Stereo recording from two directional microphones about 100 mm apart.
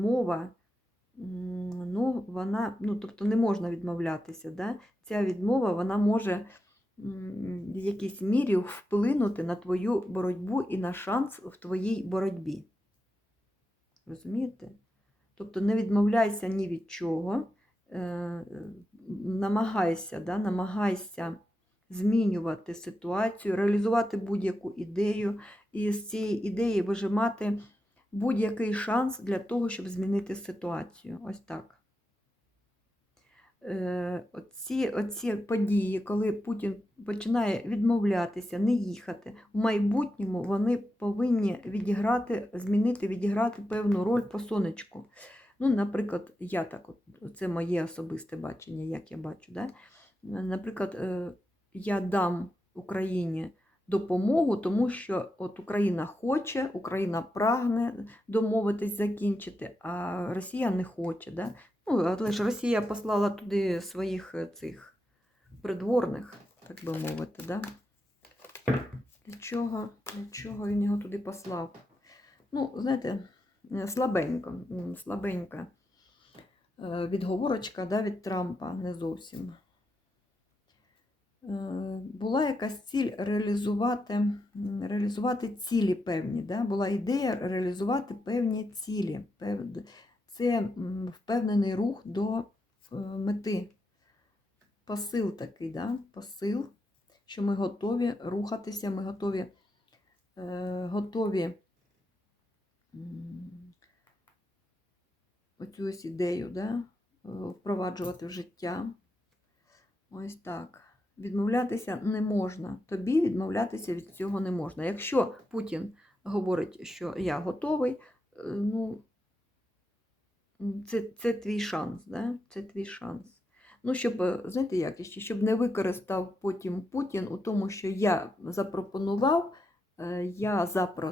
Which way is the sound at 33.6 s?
10° left (ahead or behind).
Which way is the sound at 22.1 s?
5° left (ahead or behind).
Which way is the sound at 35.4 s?
20° left (ahead or behind).